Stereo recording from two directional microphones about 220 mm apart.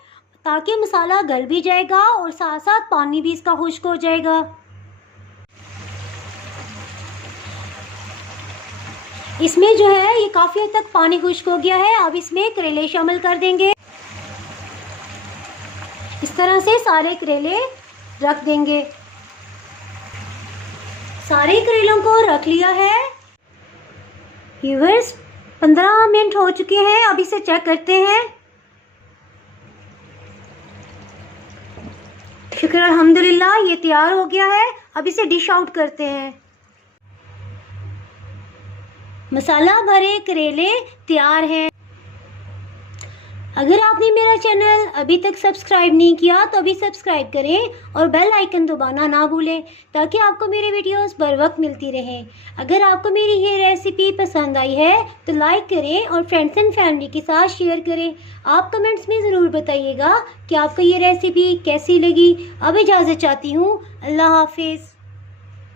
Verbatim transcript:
ताकि मसाला गल भी जाएगा और साथ साथ पानी भी इसका खुश्क हो जाएगा। इसमें जो है ये काफ़ी हद तक पानी खुश्क हो गया है। अब इसमें करेले शामिल कर देंगे। इस तरह से सारे करेले रख देंगे। सारे करेलों को रख लिया है। व्यूअर्स, पंद्रह मिनट हो चुके हैं। अब इसे चेक करते हैं। शुक्र अल्हम्दुलिल्लाह, ये तैयार हो गया है। अब इसे डिश आउट करते हैं। मसाला भरे करेले तैयार हैं। अगर आपने मेरा चैनल अभी तक सब्सक्राइब नहीं किया तो अभी सब्सक्राइब करें और बेल आइकन दबाना ना भूलें ताकि आपको मेरे वीडियोस बर वक्त मिलती रहें। अगर आपको मेरी ये रेसिपी पसंद आई है तो लाइक करें और फ्रेंड्स एंड फैमिली के साथ शेयर करें। आप कमेंट्स में ज़रूर बताइएगा कि आपको ये रेसिपी कैसी लगी। अब इजाज़त चाहती हूँ। अल्लाह हाफिज़।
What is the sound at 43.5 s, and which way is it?
Speech, 25° left (ahead or behind).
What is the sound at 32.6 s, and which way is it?
A woman's voice, 10° left (ahead or behind).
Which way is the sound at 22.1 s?
20° left (ahead or behind).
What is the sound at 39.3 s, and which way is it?
A woman's voice, 30° left (ahead or behind).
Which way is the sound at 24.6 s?
10° left (ahead or behind).